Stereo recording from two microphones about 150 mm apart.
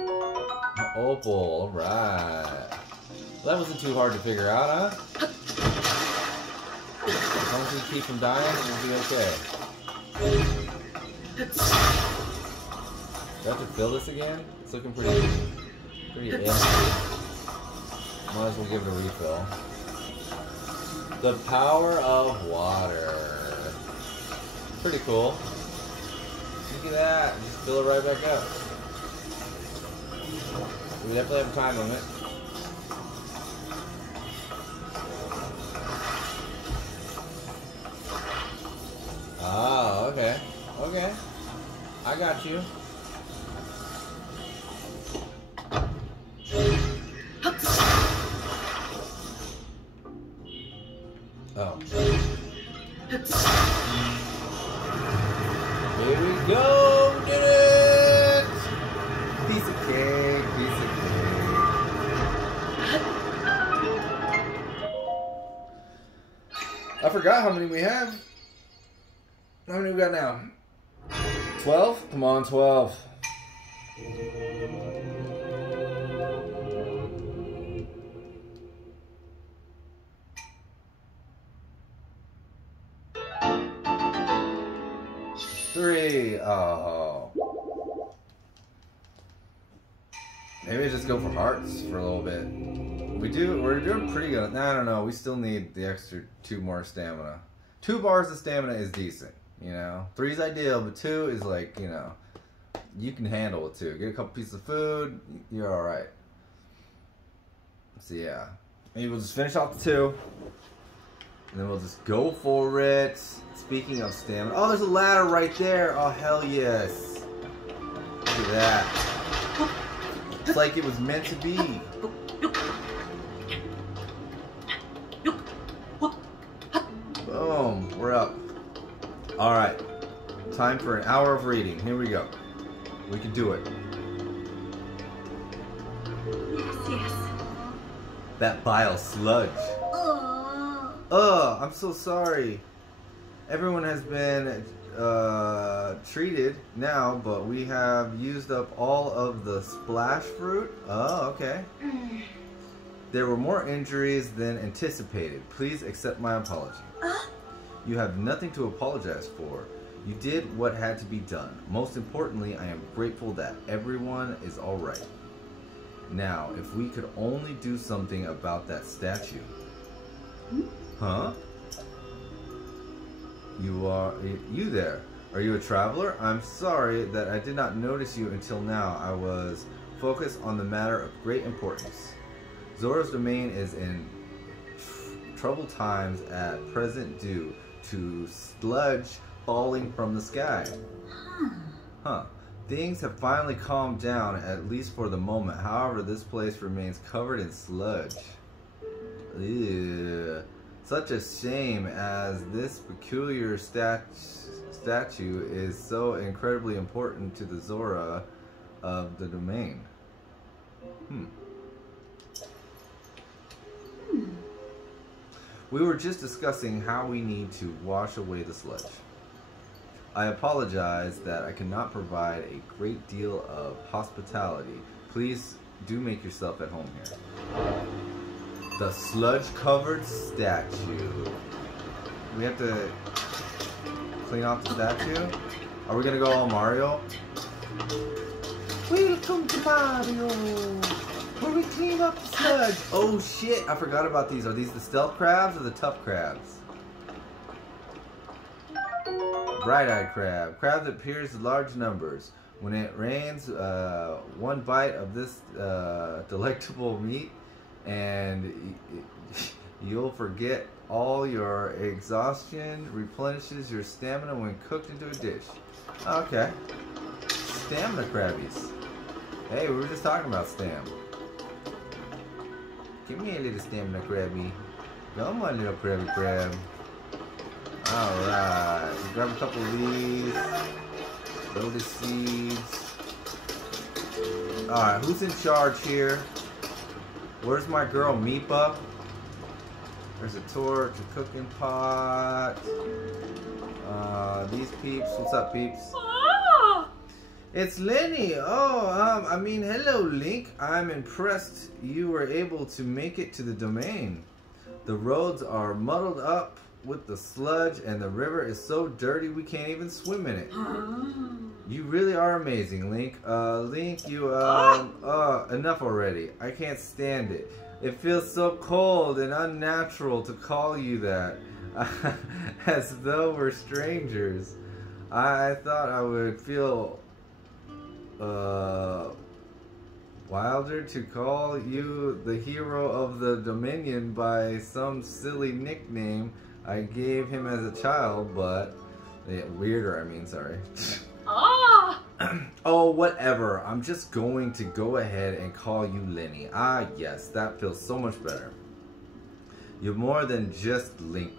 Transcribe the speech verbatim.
Opal, alright. Well, that wasn't too hard to figure out, huh? As long as we keep from dying, we'll be okay. Do I have to fill this again? It's looking pretty, pretty empty. Might as well give it a refill. The power of water. Pretty cool. Look at that. Just fill it right back up. We definitely have a time limit. Oh, okay. Okay. I got you. Oh. Here we go! Did it! Piece of cake, piece of cake. I forgot how many we have. How many we got now? twelve? Come on, twelve. Three. Oh. Maybe just go for hearts for a little bit. We do. We're doing pretty good. I don't know. We still need the extra two more stamina. Two bars of stamina is decent. You know, three's ideal, but two is like, you know, you can handle it too. Get a couple pieces of food, you're all right. So yeah, maybe we'll just finish off the two, and then we'll just go for it. Speaking of stamina, oh, there's a ladder right there. Oh, hell yes. Look at that. It's like it was meant to be. Boom, we're up. All right, time for an hour of reading. Here we go. We can do it. Yes, yes. That bile sludge. Oh. Oh, I'm so sorry. Everyone has been uh, treated now, but we have used up all of the splash fruit. Oh, okay. Mm. There were more injuries than anticipated. Please accept my apology. Uh. You have nothing to apologize for. You did what had to be done. Most importantly, I am grateful that everyone is all right. Now, if we could only do something about that statue. Huh? You are... You there. Are you a traveler? I'm sorry that I did not notice you until now. I was focused on the matter of great importance. Zora's domain is in troubled times at present due to sludge falling from the sky. Huh. Things have finally calmed down, at least for the moment. However, this place remains covered in sludge. Ew. Such a shame, as this peculiar stat statue is so incredibly important to the Zora of the domain. Hmm. Hmm. We were just discussing how we need to wash away the sludge. I apologize that I cannot provide a great deal of hospitality. Please do make yourself at home here. The sludge-covered statue. We have to clean off the statue? Are we gonna go all Mario? Welcome to Mario, where we clean up the sludge. Oh shit, I forgot about these. Are these the stealth crabs or the tough crabs? Bright-eyed crab. Crab that appears in large numbers. When it rains, uh, one bite of this uh, delectable meat and you'll forget all your exhaustion. Replenishes your stamina when cooked into a dish. Okay. Stamina crabbies. Hey, we were just talking about stam. Give me a little stamina crabby. Come on, little crabby crab. Alright, so grab a couple of these. Lotus seeds. Alright, who's in charge here? Where's my girl Meepa? There's a torch, a cooking pot. Uh, these peeps. What's up, peeps? It's Lenny. Oh, um, I mean, hello, Link. I'm impressed you were able to make it to the domain. The roads are muddled up with the sludge, and the river is so dirty we can't even swim in it. You really are amazing, Link. Uh, Link, you, um, uh, enough already. I can't stand it. It feels so cold and unnatural to call you that, as though we're strangers. I thought I would feel, uh, wilder to call you the hero of the Dominion by some silly nickname I gave him as a child, but yeah, weirder, I mean, sorry. Ah! Oh, whatever. I'm just going to go ahead and call you Lenny. Ah, yes, that feels so much better. You're more than just Link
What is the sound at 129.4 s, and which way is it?
Music, 20° left (ahead or behind).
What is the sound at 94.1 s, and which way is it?
Speech, 25° left (ahead or behind).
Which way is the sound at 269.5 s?
20° left (ahead or behind).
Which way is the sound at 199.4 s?
20° left (ahead or behind).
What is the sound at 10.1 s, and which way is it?
Music, centre (ahead or behind).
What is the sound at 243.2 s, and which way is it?
Speech, 20° left (ahead or behind).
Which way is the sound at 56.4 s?
40° left (ahead or behind).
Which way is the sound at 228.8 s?
20° left (ahead or behind).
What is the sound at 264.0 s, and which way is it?
Speech, 20° left (ahead or behind).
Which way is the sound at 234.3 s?
20° left (ahead or behind).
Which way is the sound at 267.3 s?
Centre (ahead or behind).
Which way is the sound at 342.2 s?
15° left (ahead or behind).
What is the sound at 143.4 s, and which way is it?
A man's voice, 20° left (ahead or behind).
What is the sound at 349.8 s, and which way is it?
Speech, 15° left (ahead or behind).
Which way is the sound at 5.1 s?
Centre (ahead or behind).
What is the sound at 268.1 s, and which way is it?
Speech, 20° left (ahead or behind).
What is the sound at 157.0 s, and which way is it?
Music, centre (ahead or behind).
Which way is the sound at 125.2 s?
Centre (ahead or behind).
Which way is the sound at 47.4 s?
Centre (ahead or behind).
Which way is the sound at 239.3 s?
20° left (ahead or behind).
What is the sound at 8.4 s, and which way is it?
Speech, centre (ahead or behind).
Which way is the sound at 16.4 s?
Centre (ahead or behind).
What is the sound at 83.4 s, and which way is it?
Music, 5° left (ahead or behind).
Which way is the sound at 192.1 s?
20° left (ahead or behind).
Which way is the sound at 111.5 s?
20° left (ahead or behind).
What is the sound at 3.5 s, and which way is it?
Speech, 40° left (ahead or behind).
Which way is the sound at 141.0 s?
20° left (ahead or behind).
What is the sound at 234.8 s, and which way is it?
Speech, centre (ahead or behind).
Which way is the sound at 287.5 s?
20° left (ahead or behind).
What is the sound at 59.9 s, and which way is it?
Male singing, 20° left (ahead or behind).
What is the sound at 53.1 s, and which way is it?
Music, centre (ahead or behind).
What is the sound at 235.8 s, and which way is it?
Speech, 20° left (ahead or behind).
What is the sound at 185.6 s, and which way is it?
Speech, 20° left (ahead or behind).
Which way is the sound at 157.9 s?
15° left (ahead or behind).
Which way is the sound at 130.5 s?
20° left (ahead or behind).